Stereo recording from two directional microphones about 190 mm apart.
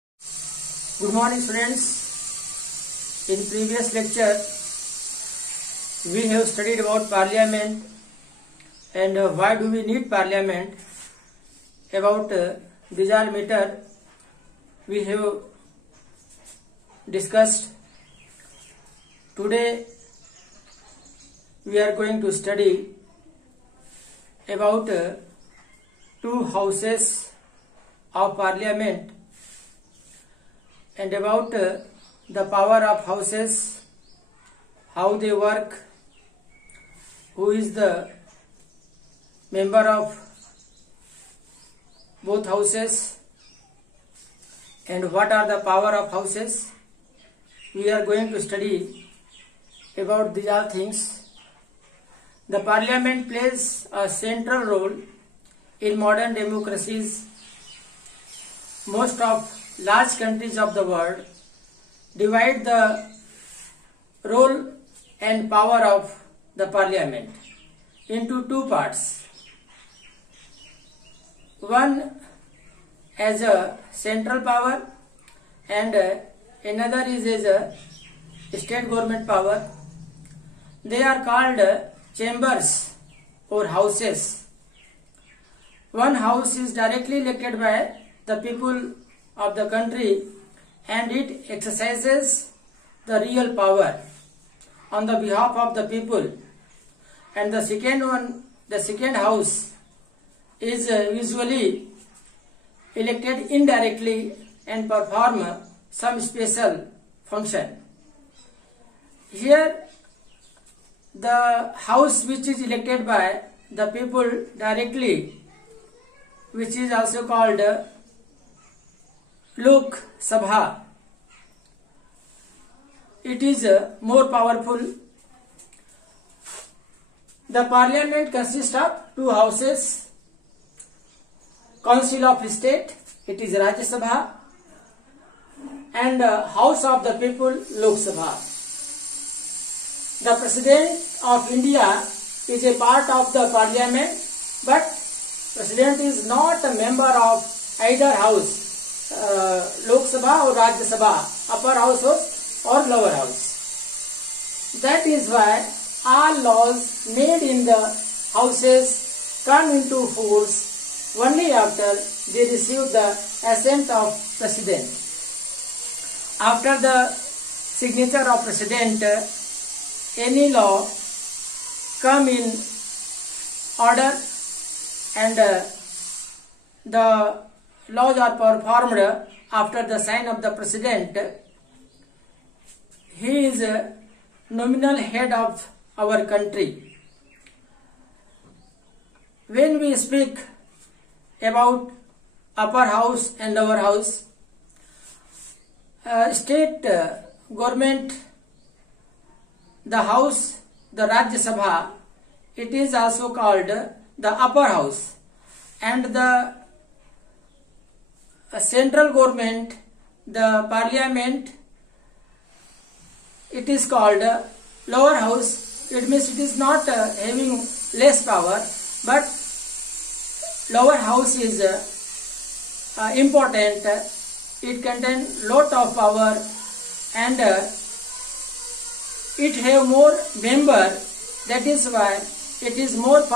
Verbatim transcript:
Good morning students. In previous lecture we have studied about parliament and uh, why do we need parliament. About uh, dissolve matter we have discussed. Today we are going to study about uh, two houses of parliament and about uh, the power of houses, how they work, who is the member of both houses, and what are the power of houses. We are going to study about these all things. The parliament plays a central role in modern democracies. Most of large countries of the world divide the role and power of the parliament into two parts. One as a central power and another is as a state government power. They are called chambers or houses. One house is directly elected by the people of the country and it exercises the real power on the behalf of the people. And the second one, the second house is usually elected indirectly and perform some special function. Here the house which is elected by the people directly, which is also called Lok Sabha, it is more powerful. The parliament consists of two houses. Council of State, it is Rajya Sabha, and uh, House of the People, Lok Sabha. The President of India is a part of the parliament, but President is not a member of either house, uh, Lok Sabha or Rajya Sabha, upper house or lower house. That is why all laws made in the houses come into force only after they receive the assent of President. After the signature of President, any law come in order and uh, the laws are performed after the sign of the President. He is a nominal head of our country. When we speak about upper house and lower house, uh, state uh, government, the house, the Rajya Sabha, it is also called the upper house, and the uh, central government, the parliament, it is called uh, lower house. It means it is not uh, having less power, but lower house is uh, uh, important. It contains lot of power and uh, it have more member. That is why it is more powerful.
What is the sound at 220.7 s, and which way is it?
Speech, centre (ahead or behind).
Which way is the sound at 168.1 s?
Centre (ahead or behind).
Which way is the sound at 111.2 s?
10° left (ahead or behind).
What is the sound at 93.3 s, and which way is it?
A woman's voice, 5° left (ahead or behind).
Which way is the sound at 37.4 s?
Centre (ahead or behind).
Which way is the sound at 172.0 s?
Centre (ahead or behind).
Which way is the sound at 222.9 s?
Centre (ahead or behind).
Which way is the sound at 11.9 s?
5° left (ahead or behind).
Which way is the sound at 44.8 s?
10° left (ahead or behind).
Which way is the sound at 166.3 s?
Centre (ahead or behind).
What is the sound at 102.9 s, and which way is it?
A woman's voice, 5° left (ahead or behind).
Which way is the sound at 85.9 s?
5° left (ahead or behind).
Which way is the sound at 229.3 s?
Centre (ahead or behind).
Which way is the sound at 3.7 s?
Centre (ahead or behind).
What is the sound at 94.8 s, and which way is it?
A woman's voice, 5° left (ahead or behind).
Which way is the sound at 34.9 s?
Centre (ahead or behind).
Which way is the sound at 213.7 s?
5° left (ahead or behind).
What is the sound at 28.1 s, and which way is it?
A man's voice, centre (ahead or behind).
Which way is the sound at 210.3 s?
Centre (ahead or behind).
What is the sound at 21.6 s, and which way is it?
Speech, centre (ahead or behind).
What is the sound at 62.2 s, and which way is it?
Speech, 5° left (ahead or behind).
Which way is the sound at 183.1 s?
10° left (ahead or behind).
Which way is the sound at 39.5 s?
5° left (ahead or behind).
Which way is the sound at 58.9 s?
Centre (ahead or behind).